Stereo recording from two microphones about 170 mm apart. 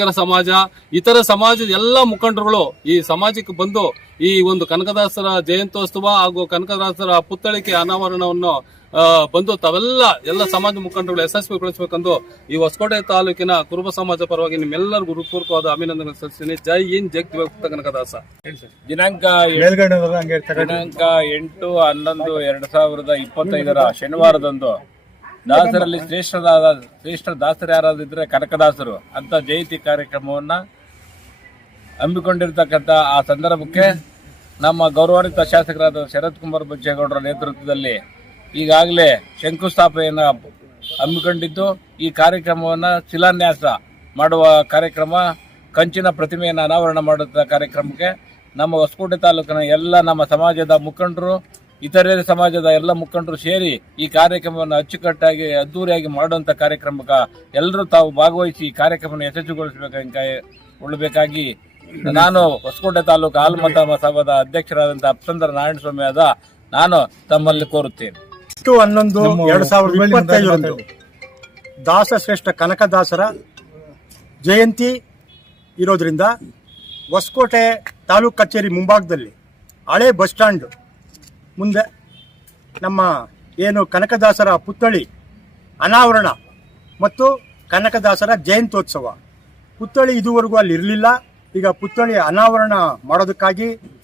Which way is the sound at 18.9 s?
35° left (ahead or behind).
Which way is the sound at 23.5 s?
30° left (ahead or behind).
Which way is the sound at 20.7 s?
30° left (ahead or behind).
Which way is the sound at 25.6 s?
30° left (ahead or behind).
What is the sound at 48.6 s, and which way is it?
A man's voice, centre (ahead or behind).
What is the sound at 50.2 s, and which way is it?
A man's voice, 30° left (ahead or behind).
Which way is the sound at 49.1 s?
30° left (ahead or behind).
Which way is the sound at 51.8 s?
30° left (ahead or behind).